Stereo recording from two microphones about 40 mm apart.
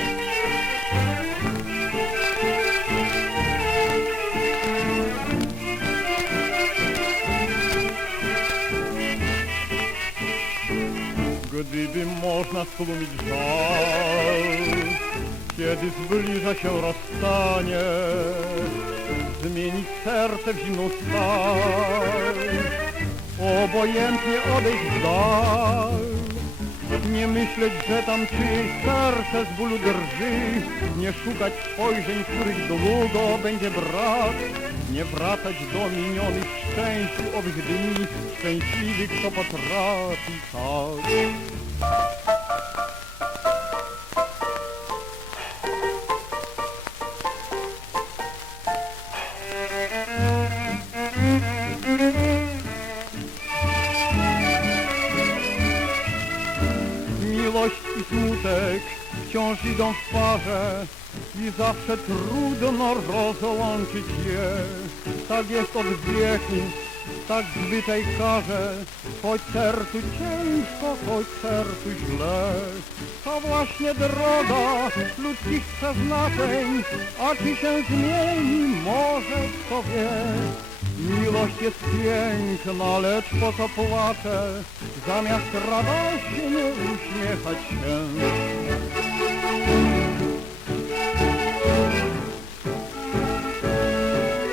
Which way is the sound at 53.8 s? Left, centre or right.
Left.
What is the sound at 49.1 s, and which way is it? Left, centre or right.
Music, left.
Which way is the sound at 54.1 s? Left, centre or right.
Left.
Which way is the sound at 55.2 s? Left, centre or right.
Left.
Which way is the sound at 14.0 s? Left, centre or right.
Centre.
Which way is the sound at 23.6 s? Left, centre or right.
Centre.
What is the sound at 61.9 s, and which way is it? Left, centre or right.
Music, left.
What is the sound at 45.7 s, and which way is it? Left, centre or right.
Music, left.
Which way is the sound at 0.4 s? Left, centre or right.
Centre.